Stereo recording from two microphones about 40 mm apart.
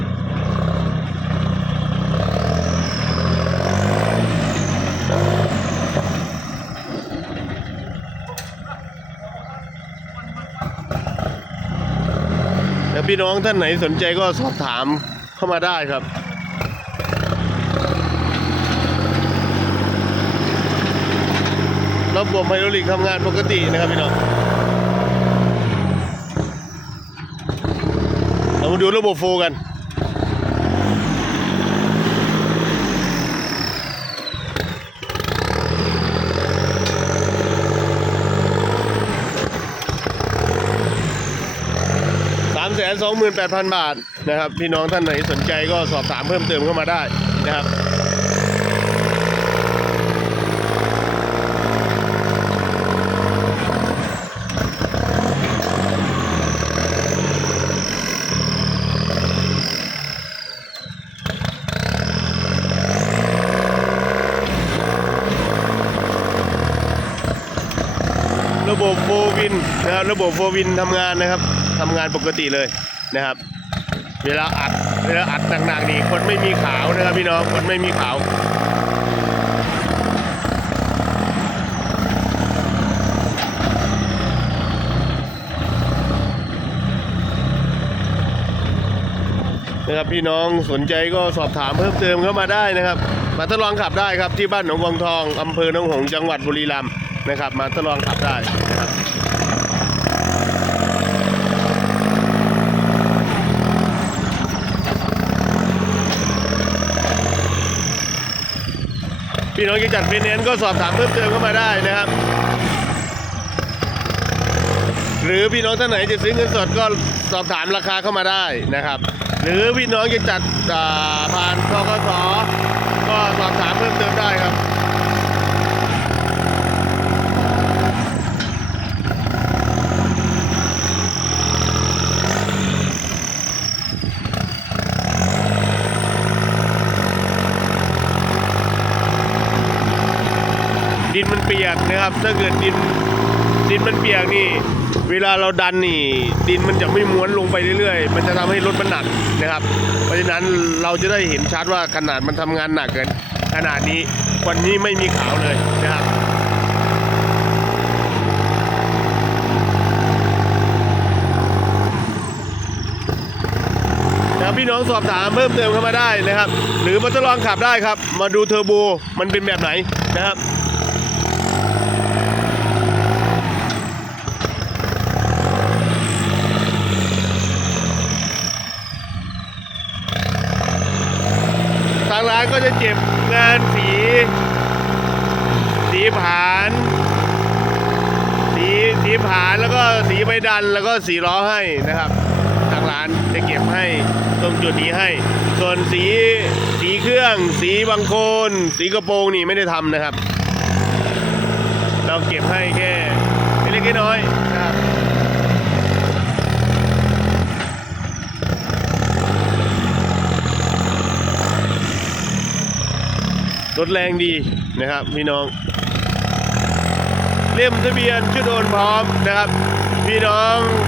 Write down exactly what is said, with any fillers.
พี่น้องท่านไหนสนใจก็สอบถามเข้ามาได้ครับระบบไฮดรอลิกทำงานปกตินะครับพี่น้องเรามาดูระบบโฟล์กันสามแสนสองหมื่นแปดพันบาทนะครับพี่น้องท่านไหนสนใจก็สอบถามเพิ่มเติมเข้ามาได้นะครับระบบโฟวินนะครับระบบโฟวินทำงานนะครับทำงานปกติเลยนะครับเวลาอัดเวลาอัดหนักๆนี่คนไม่มีขาวนะครับพี่น้องคนไม่มีขาวนะครับพี่น้องสนใจก็สอบถามเพิ่มเติมเข้ามาได้นะครับมาทดลองขับได้ครับที่บ้านหนองวังทองอำเภอหนองหงส์จังหวัดบุรีรัมย์นะครับมาทดลองขับได้นะครับพี่น้องจะจัดไฟแนนซ์ก็สอบถามเพิ่มเติมเข้ามาได้นะครับหรือพี่น้องท่านไหนจะซื้อเงินสดก็สอบถามราคาเข้ามาได้นะครับหรือพี่น้องจะจัดผ่านธกส.ก็สอบถามเพิ่มเติมได้ครับดินมันเปียกนะครับถ้าเกิดดินดินมันเปียกนี่เวลาเราดันนี่ดินมันจะไม่ม้วนลงไปเรื่อยๆมันจะทำให้รถมันหนักนะครับเพราะฉะนั้นเราจะได้เห็นชัดว่าขนาดมันทำงานหนักเกินขนาดนี้วันนี้ไม่มีขาวเลยนะครับพี่น้องสอบถามเพิ่มเติมเข้ามาได้นะครับหรือมาทดลองขับได้ครับมาดูเทอร์โบมันเป็นแบบไหนนะครับทางร้านก็จะเก็บงานสีสีผานสีสีผานแล้วก็สีใบดันแล้วก็สีล้อให้นะครับทางร้านจะเก็บให้ตรงจุดนี้ให้ส่วนสีสีเครื่องสีบังโคลนสีกระโปรงนี่ไม่ได้ทำนะครับเราเก็บให้แค่เล็กน้อยนะครับรถแรงดีนะครับพี่น้องเล่มทะเบียนชุดโอนพร้อมนะครับพี่น้อง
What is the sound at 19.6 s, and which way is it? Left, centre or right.
Vehicle, left.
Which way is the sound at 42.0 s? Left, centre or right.
Centre.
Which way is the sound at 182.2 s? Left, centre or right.
Centre.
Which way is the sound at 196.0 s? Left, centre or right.
Centre.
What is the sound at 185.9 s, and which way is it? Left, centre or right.
Speech, centre.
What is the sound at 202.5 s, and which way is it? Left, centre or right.
Speech, right.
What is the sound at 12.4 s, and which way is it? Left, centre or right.
Vehicle, right.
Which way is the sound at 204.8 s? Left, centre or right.
Centre.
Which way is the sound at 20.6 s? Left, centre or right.
Centre.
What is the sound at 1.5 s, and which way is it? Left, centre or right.
Vehicle, right.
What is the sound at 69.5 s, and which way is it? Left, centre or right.
Speech, centre.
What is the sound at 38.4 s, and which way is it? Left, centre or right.
Vehicle, centre.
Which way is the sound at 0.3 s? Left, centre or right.
Centre.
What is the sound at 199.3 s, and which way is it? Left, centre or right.
Speech, right.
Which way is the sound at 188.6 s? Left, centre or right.
Centre.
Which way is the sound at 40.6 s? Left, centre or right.
Centre.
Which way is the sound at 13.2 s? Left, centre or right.
Right.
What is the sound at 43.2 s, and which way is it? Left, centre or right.
Speech, centre.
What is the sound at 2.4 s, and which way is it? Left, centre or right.
Vehicle, right.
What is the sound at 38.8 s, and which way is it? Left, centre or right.
Vehicle, centre.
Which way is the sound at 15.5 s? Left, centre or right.
Right.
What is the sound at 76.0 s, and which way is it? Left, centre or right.
Speech, right.